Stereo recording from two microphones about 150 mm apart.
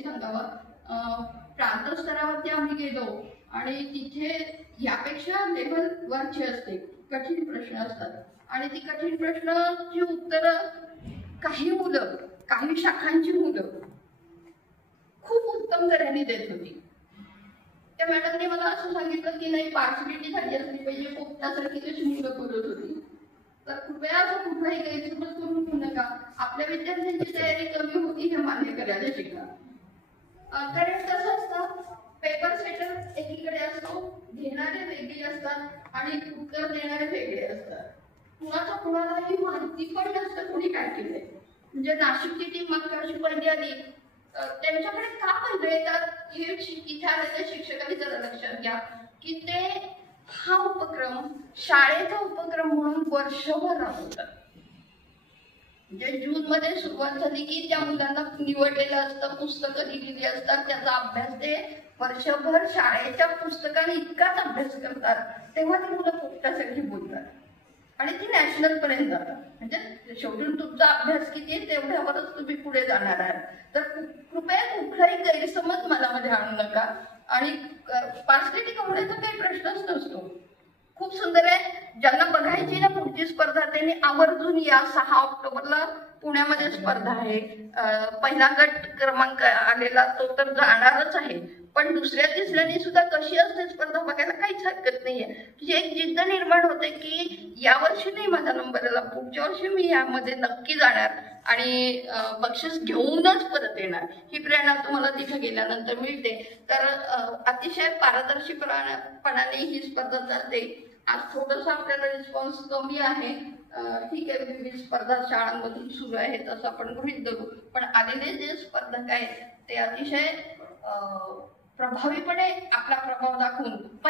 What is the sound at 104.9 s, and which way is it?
A woman's voice, 25° left (ahead or behind).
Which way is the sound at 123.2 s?
40° left (ahead or behind).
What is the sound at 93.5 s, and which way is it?
A woman's voice, centre (ahead or behind).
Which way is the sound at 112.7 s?
30° left (ahead or behind).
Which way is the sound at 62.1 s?
20° left (ahead or behind).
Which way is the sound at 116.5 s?
35° left (ahead or behind).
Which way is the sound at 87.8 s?
15° left (ahead or behind).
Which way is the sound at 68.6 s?
25° left (ahead or behind).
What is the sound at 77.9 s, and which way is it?
A woman's voice, 30° left (ahead or behind).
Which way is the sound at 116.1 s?
55° left (ahead or behind).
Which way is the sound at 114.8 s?
70° left (ahead or behind).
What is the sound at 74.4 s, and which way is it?
A woman's voice, 25° left (ahead or behind).